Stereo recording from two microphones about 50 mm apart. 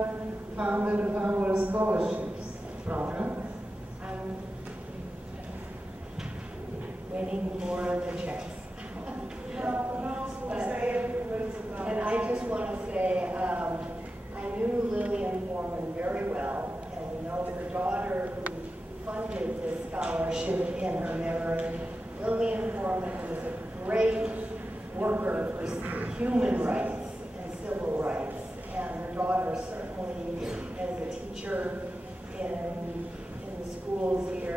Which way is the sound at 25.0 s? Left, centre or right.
Right.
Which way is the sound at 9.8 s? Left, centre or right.
Right.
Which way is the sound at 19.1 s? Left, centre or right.
Right.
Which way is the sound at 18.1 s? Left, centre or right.
Right.